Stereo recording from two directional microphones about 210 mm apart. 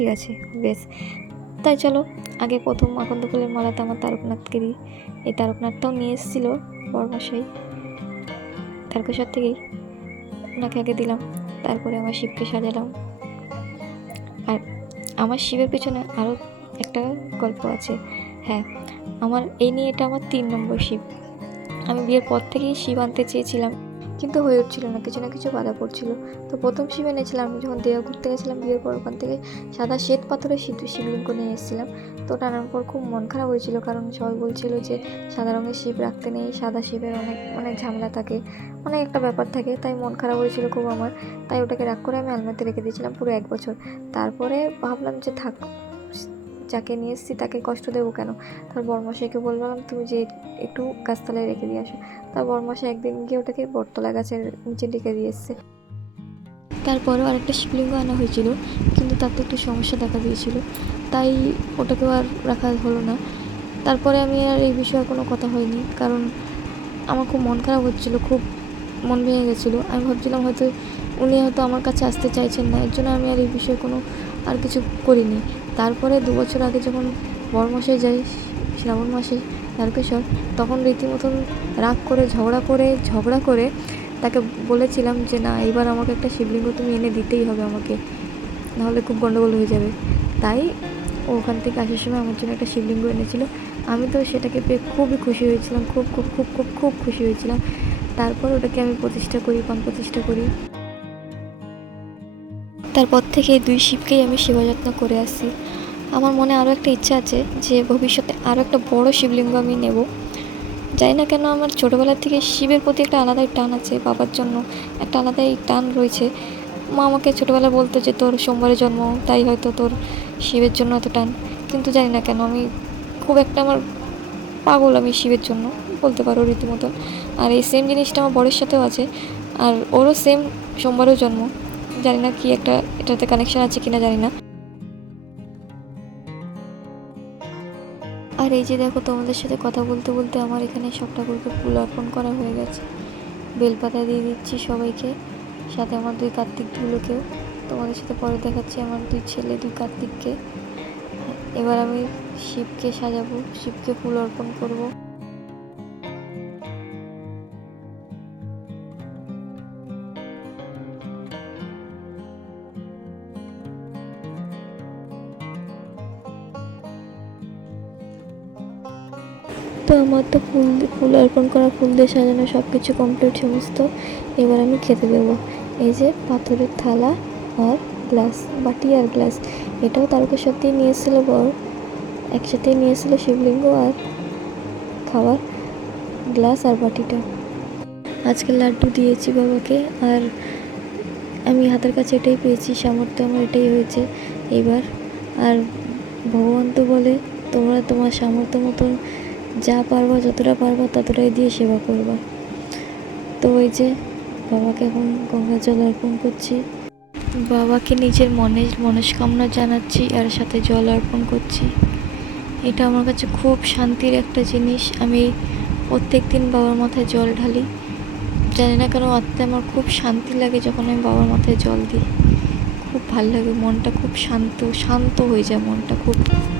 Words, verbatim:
ঠিক আছে বেশ। তাই চলো আগে প্রথম আকন্দ ফুলের মালাটা আমার তারকনাথকে দিই। এই তারকনাথটাও নিয়ে এসেছিলো বড়মশাই তারকেশ্বর থেকেই, ওনাকে আগে দিলাম, তারপরে আমার শিবকে সাজালাম। আর আমার শিবের পেছনে আরও একটা গল্প আছে। হ্যাঁ, আমার এই নিয়ে এটা আমার তিন নম্বর শিব। আমি বিয়ের পর থেকেই শিব আনতে চেয়েছিলাম, কিন্তু হয়ে উঠছিল না, কিছু না কিছু বাধা পড়ছিল। তো প্রথম শিব এনেছিলাম আমি যখন দেওয়া ঘুরতে গেছিলাম বিয়ের পর, ওখান থেকে সাদা শ্বেত পাথরের শিব শিবলিঙ্গ নিয়ে এসেছিলাম। তো ওটা আনার পর খুব মন খারাপ হয়েছিল, কারণ সবাই বলছিল যে সাদা রঙের শিব রাখতে নেই, সাদা শিবের অনেক অনেক ঝামেলা থাকে, অনেক একটা ব্যাপার থাকে, তাই মন খারাপ হয়েছিল খুব আমার। তাই ওটাকে রাগ করে আমি আলমারিতে রেখে দিয়েছিলাম পুরো এক বছর। তারপরে ভাবলাম যে থাক, যাকে নিয়ে এসেছি তাকে কষ্ট দেবো কেন। তার বড়মশাইকে বললাম তুমি যে একটু গাছতলায় রেখে দিয়ে আসো। তার বড়মশাই একদিন গিয়ে ওটাকে বটতলা গাছের নিচে রেখে দিয়ে এসছে। তারপরেও আরেকটা শিবলিঙ্গ আনা হয়েছিল, কিন্তু তাতে একটু সমস্যা দেখা দিয়েছিল, তাই ওটাকেও আর রাখা হলো না। তারপরে আমি আর এই বিষয়ে কোনো কথা হয়নি, কারণ আমার খুব মন খারাপ হচ্ছিলো, খুব মন ভেঙে গেছিলো। আমি ভাবছিলাম হয়তো উনি হয়তো আমার কাছে আসতে চাইছেন না, এর জন্য আমি আর এই বিষয়ে কোনো আর কিছু করিনি। তারপরে দু বছর আগে যখন বড়মশাই যাই শ্রাবণ মাসে তারকেশ্বর, তখন রীতিমতন রাগ করে ঝগড়া করে ঝগড়া করে তাকে বলেছিলাম যে না, এবার আমাকে একটা শিবলিঙ্গ তুমি এনে দিতেই হবে আমাকে, নাহলে খুব গণ্ডগোল হয়ে যাবে। তাই ওখান থেকে আসার সময় আমার জন্য একটা শিবলিঙ্গ এনেছিল। আমি তো সেটাকে পেয়ে খুবই খুশি হয়েছিলাম, খুব খুব খুব খুব খুব খুশি হয়েছিলাম। তারপর ওটাকে আমি প্রতিষ্ঠা করি, প্রাণ প্রতিষ্ঠা করি। তারপর থেকে এই দুই শিবকেই আমি সেবা যত্ন করে আসি। আমার মনে আরও একটা ইচ্ছা আছে যে ভবিষ্যতে আরও একটা বড় শিবলিঙ্গ আমি নেব। জানি না কেন আমার ছোটোবেলার থেকে শিবের প্রতি একটা আলাদাই টান আছে, বাবার জন্য একটা আলাদাই টান রয়েছে। মা আমাকে ছোটোবেলায় বলতো যে তোর সোমবারে জন্ম, তাই হয়তো তোর শিবের জন্য এত টান। কিন্তু জানি না কেন আমি খুব একটা আমার পাগল আমি শিবের জন্য বলতে পারো রীতিমতন। আর এই সেম জিনিসটা আমার বরের সাথেও আছে, আর ওরও সেম সোমবারেও জন্ম। জানি না কি একটা এটাতে কানেকশান আছে কিনা জানি না। আর এই যে দেখো, তোমাদের সাথে কথা বলতে বলতে আমার এখানে সব ঠাকুরকে ফুল অর্পণ করা হয়ে গেছে। বেলপাতা দিয়ে দিচ্ছি সবাইকে, সাথে আমার দুই কার্তিকগুলোকেও। তোমাদের সাথে পরে দেখাচ্ছি আমার দুই ছেলে দুই কার্তিককে। এবার আমি শিবকে সাজাবো, শিবকে ফুল অর্পণ করবো। তো আমার তো ফুল ফুল অর্পণ করা, ফুল দিয়ে সাজানো সব কিছু কমপ্লিট সমস্ত। এবার আমি খেতে দেবো। এই যে পাথরের থালা আর গ্লাস, বাটি আর গ্লাস, এটাও তারকেশ্বর দিয়ে নিয়ে এসেছিলো বড়, একসাথেই নিয়ে এসেছিলো শিবলিঙ্গ আর খাবার, গ্লাস আর বাটিটা। আজকে লাড্ডু দিয়েছি বাবাকে, আর আমি হাতের কাছে এটাই পেয়েছি, সামর্থ্য আমার এটাই হয়েছে এবার। আর ভগবান তো বলে তোমরা তোমার সামর্থ্য মতন যা পারবা, যতটা পারবা ততটাই দিয়ে সেবা করবা। তো ওই যে বাবাকে এখন গঙ্গা জল অর্পণ করছি, বাবাকে নিজের মনের মনস্কামনা জানাচ্ছি আর সাথে জল অর্পণ করছি। এটা আমার কাছে খুব শান্তির একটা জিনিস। আমি প্রত্যেক দিন বাবার মাথায় জল ঢালি, জানি না কেন আত্মায় আমার খুব শান্তি লাগে যখন আমি বাবার মাথায় জল দিই। খুব ভালো লাগে, মনটা খুব শান্ত শান্ত হয়ে যায় মনটা খুব।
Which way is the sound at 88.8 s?
10° right (ahead or behind).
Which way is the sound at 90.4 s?
10° right (ahead or behind).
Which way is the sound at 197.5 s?
35° right (ahead or behind).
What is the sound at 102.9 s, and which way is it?
A woman's voice, 35° right (ahead or behind).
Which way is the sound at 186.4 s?
30° right (ahead or behind).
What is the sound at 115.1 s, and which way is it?
A woman's voice, 30° right (ahead or behind).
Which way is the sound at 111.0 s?
30° right (ahead or behind).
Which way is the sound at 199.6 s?
35° right (ahead or behind).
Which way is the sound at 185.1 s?
10° right (ahead or behind).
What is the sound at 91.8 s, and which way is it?
Speech, 10° right (ahead or behind).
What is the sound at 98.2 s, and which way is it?
Speech, 10° right (ahead or behind).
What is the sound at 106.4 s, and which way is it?
A woman's voice, 30° right (ahead or behind).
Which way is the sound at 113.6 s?
30° right (ahead or behind).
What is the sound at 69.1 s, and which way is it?
Speech, 15° right (ahead or behind).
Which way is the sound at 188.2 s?
35° right (ahead or behind).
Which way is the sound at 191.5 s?
35° right (ahead or behind).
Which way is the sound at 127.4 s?
25° right (ahead or behind).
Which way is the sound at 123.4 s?
25° right (ahead or behind).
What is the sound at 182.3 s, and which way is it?
A woman's voice, 30° right (ahead or behind).